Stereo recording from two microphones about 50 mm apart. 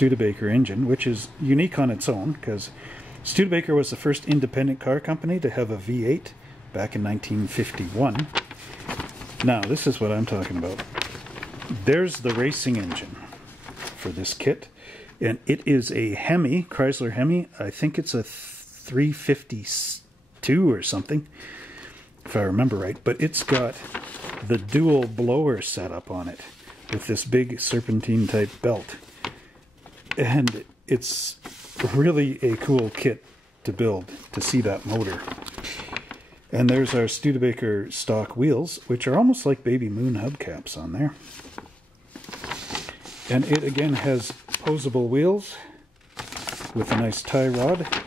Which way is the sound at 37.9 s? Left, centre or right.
Right.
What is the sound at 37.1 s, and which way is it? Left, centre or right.
Speech, right.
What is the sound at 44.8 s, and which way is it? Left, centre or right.
Speech, right.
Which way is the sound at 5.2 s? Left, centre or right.
Right.